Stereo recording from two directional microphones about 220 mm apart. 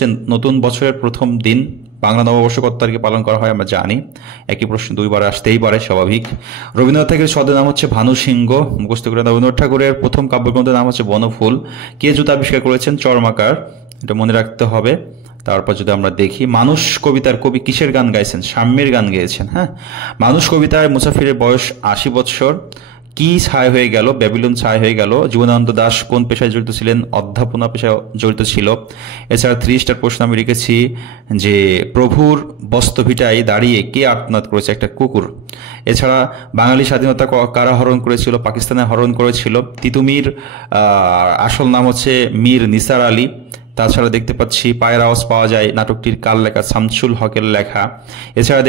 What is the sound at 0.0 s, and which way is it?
A man's voice, 45° right (ahead or behind).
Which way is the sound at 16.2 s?
45° right (ahead or behind).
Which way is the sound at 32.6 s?
50° right (ahead or behind).